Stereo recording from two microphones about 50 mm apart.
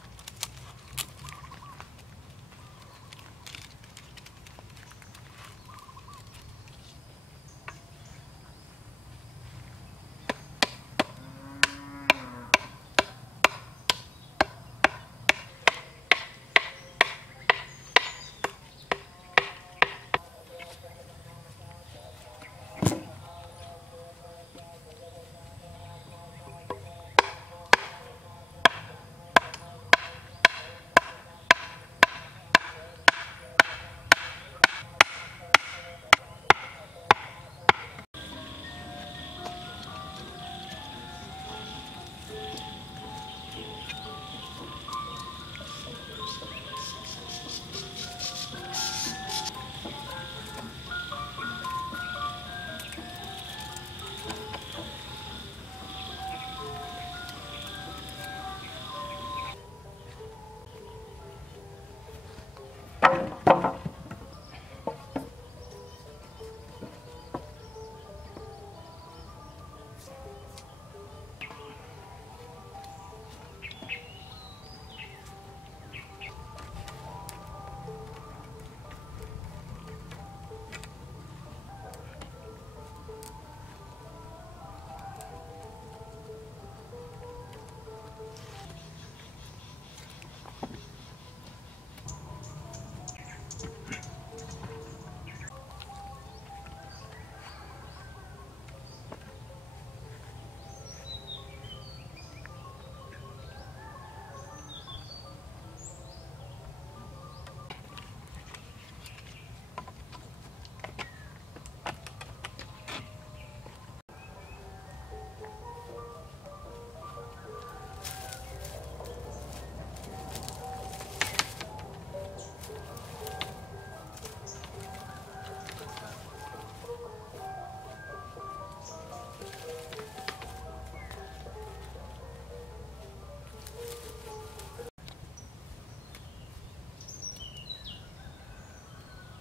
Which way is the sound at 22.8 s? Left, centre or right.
Left.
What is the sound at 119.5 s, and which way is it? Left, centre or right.
Music, centre.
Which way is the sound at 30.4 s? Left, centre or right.
Centre.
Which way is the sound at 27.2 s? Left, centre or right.
Centre.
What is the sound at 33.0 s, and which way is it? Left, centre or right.
Chop, centre.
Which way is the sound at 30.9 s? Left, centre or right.
Centre.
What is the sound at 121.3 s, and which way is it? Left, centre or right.
Printer, centre.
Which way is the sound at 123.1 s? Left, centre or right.
Centre.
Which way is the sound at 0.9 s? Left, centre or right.
Centre.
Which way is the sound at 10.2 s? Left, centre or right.
Centre.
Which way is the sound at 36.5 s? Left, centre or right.
Centre.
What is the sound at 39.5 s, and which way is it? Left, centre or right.
Music, centre.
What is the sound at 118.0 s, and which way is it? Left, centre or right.
Chicken, centre.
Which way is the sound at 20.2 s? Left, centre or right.
Centre.